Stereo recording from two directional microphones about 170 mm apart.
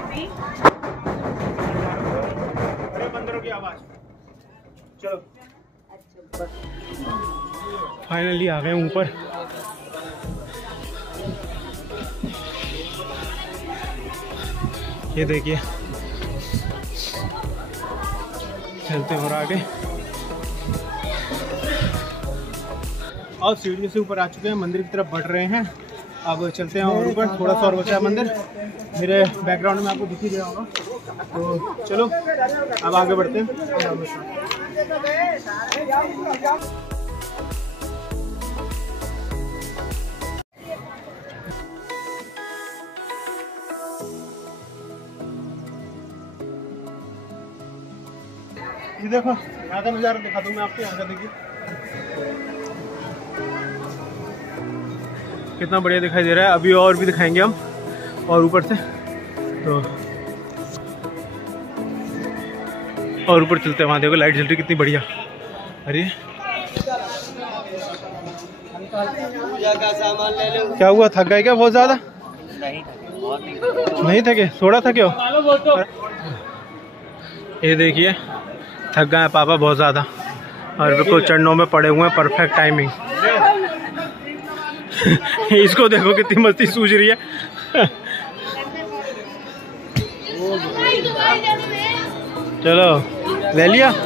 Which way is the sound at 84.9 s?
30° right (ahead or behind).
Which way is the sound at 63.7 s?
20° right (ahead or behind).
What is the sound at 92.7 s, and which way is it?
Speech, 10° right (ahead or behind).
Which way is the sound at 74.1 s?
20° right (ahead or behind).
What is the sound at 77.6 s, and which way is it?
Speech, 25° right (ahead or behind).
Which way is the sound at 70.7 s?
15° right (ahead or behind).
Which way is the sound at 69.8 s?
55° right (ahead or behind).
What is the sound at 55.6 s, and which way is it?
Speech, 10° left (ahead or behind).